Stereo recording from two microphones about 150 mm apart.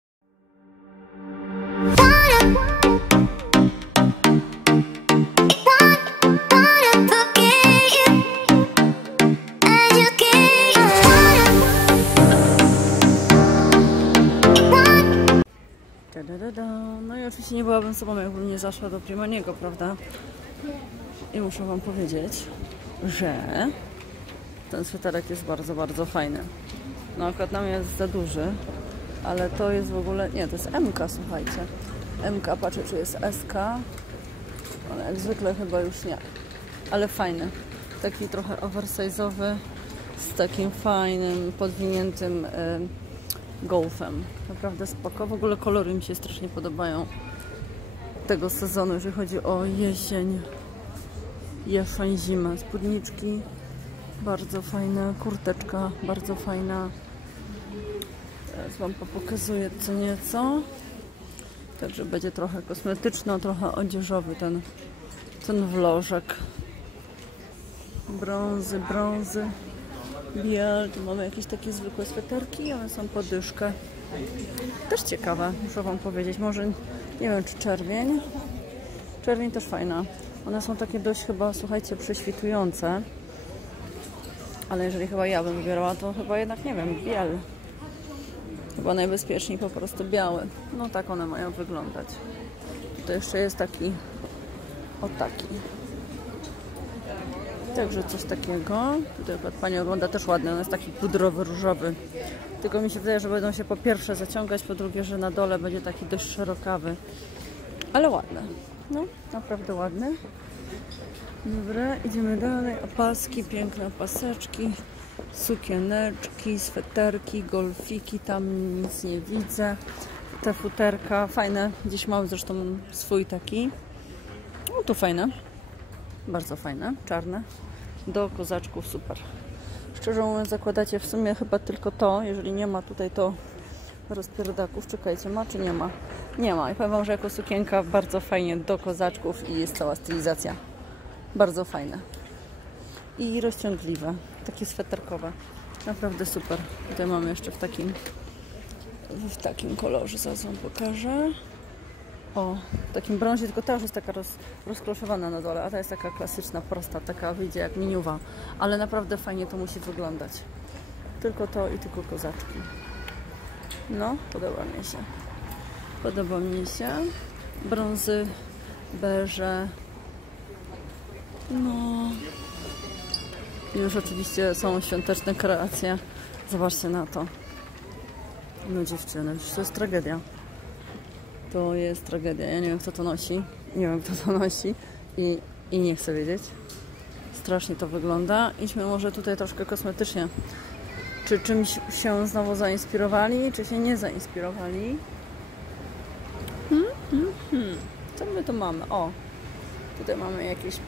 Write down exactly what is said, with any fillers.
No i oczywiście nie byłabym sobą, jakbym nie zaszła do Primaniego, prawda? I muszę wam powiedzieć, że ten sweterek jest bardzo, bardzo fajny. No akurat na mnie jest za duży, ale to jest w ogóle... Nie, to jest M K, słuchajcie. M K, patrzę, czy jest S K. Ale jak zwykle chyba już nie. Ale fajny. Taki trochę oversize'owy, z takim fajnym, podwiniętym y, golfem. Naprawdę spoko. W ogóle kolory mi się strasznie podobają tego sezonu, jeżeli chodzi o jesień, jesień, zimę. Spódniczki bardzo fajne, kurteczka bardzo fajna. Teraz wam pokazuję co nieco. Także będzie trochę kosmetyczno, trochę odzieżowy ten, ten wlożek. Brązy, brązy. Biel, tu mamy jakieś takie zwykłe sweterki, one są po dyszkę. Też ciekawe, muszę wam powiedzieć. Może, nie wiem, czy czerwień. Czerwień też fajna. One są takie dość chyba, słuchajcie, prześwitujące. Ale jeżeli chyba ja bym wybierała, to chyba jednak, nie wiem, biel. Chyba najbezpieczniej po prostu biały. No tak one mają wyglądać. To jeszcze jest taki, o taki. Także coś takiego. Tutaj pani ogląda też ładny, on jest taki pudrowy, różowy. Tylko mi się wydaje, że będą się po pierwsze zaciągać, po drugie, że na dole będzie taki dość szerokawy. Ale ładny. No, naprawdę ładny. Dobra, idziemy dalej. Opaski, piękne paseczki, sukieneczki, sweterki, golfiki. Tam nic nie widzę. Te futerka fajne. Gdzieś mam zresztą swój taki. No tu fajne. Bardzo fajne, czarne. Do kozaczków super. Szczerze mówiąc, zakładacie w sumie chyba tylko to. Jeżeli nie ma tutaj to rozpierdaków. Czekajcie, ma czy nie ma? Nie ma. I powiem wam, że jako sukienka bardzo fajnie do kozaczków i jest cała stylizacja. Bardzo fajne. I rozciągliwe. Takie sweterkowe. Naprawdę super. Tutaj mamy jeszcze w takim w takim kolorze. Zaraz wam pokażę. O, w takim brązie, tylko ta już jest taka roz, rozkloszowana na dole, a ta jest taka klasyczna, prosta, taka wyjdzie jak miniuwa. Ale naprawdę fajnie to musi wyglądać. Tylko to i tylko kozaczki. No, podoba mi się. Podoba mi się. Brązy, beże. No. Już oczywiście są świąteczne kreacje. Zobaczcie na to. No dziewczyny, to jest tragedia. To jest tragedia. Ja nie wiem, kto to nosi. Nie wiem, kto to nosi. I, i nie chcę wiedzieć. Strasznie to wygląda. Idźmy może tutaj troszkę kosmetycznie. Czy czymś się znowu zainspirowali, czy się nie zainspirowali? Hmm, hmm, hmm. Co my tu mamy? O, tutaj mamy jakieś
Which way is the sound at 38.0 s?
25° right (ahead or behind).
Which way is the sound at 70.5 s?
35° left (ahead or behind).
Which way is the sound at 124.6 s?
45° left (ahead or behind).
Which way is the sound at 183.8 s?
10° left (ahead or behind).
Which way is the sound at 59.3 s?
30° left (ahead or behind).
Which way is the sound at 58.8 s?
5° left (ahead or behind).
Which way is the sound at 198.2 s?
30° left (ahead or behind).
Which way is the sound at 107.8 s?
45° left (ahead or behind).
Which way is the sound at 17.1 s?
25° left (ahead or behind).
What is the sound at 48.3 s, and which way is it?
A woman's voice, 20° left (ahead or behind).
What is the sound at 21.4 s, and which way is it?
Speech, 55° left (ahead or behind).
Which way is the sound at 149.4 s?
60° left (ahead or behind).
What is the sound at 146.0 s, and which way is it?
Speech, 30° left (ahead or behind).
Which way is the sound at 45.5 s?
40° left (ahead or behind).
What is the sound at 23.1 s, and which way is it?
Speech, 35° left (ahead or behind).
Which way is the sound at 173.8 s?
30° left (ahead or behind).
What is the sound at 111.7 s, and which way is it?
A woman's voice, 10° left (ahead or behind).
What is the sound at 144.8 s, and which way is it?
Speech, centre (ahead or behind).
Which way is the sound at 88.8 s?
40° left (ahead or behind).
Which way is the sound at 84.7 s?
5° left (ahead or behind).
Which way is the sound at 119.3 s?
20° left (ahead or behind).